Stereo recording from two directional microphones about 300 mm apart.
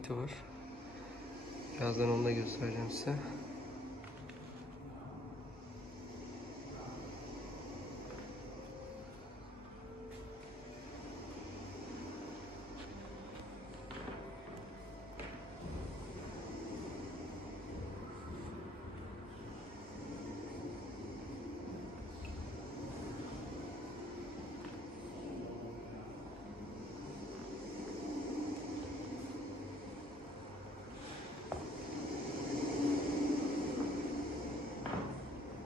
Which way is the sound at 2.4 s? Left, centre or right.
Centre.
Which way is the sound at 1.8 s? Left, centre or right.
Centre.